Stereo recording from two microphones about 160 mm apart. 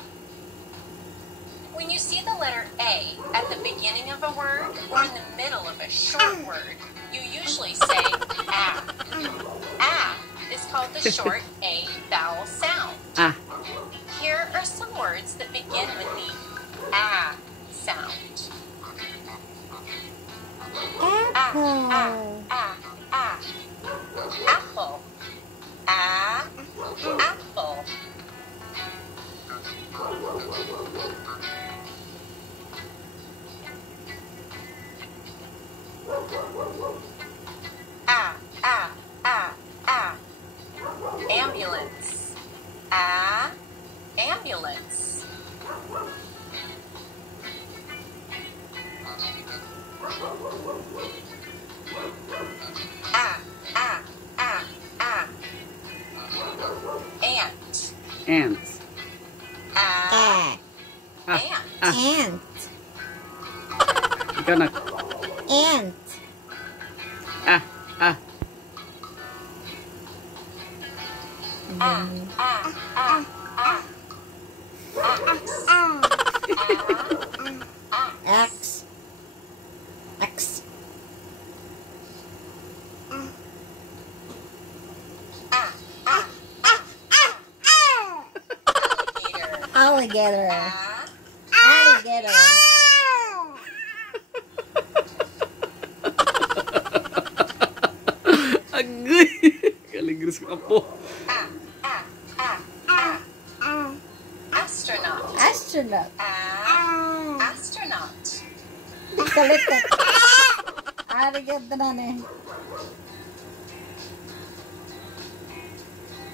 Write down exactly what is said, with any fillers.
When you see the letter A at the beginning of a word or in the middle of a short word, you usually say ah. Ah is called the short A vowel sound. Ah. Here are some words that begin with the ah sound. Ah, ah, ah, ah. Apple. Ah, apple. Ah, ah, ah, ah. Ambulance. Ah, ambulance. Ah, ah, ah, ah. Ant. Ant. Ah, ah. Ant. Ah. Ant. You're gonna. Ant. Ah, ah. Ah, ah, ah, ah. X. X. Ah, ah, ah, ah. Alligator. Alligator. Agoy. Kaligris ka po. Ah, ah, ah, ah. Astronaut. Astronaut. Ah, astronaut. Kalit ka. Alligator na ne.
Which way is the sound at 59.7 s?
10° right (ahead or behind).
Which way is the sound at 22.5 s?
10° right (ahead or behind).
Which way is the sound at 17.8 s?
5° right (ahead or behind).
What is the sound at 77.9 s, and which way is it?
Goose, 20° right (ahead or behind).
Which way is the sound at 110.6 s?
Centre (ahead or behind).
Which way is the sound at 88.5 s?
Centre (ahead or behind).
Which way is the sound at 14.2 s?
5° right (ahead or behind).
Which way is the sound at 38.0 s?
10° right (ahead or behind).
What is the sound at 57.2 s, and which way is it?
Music, 10° right (ahead or behind).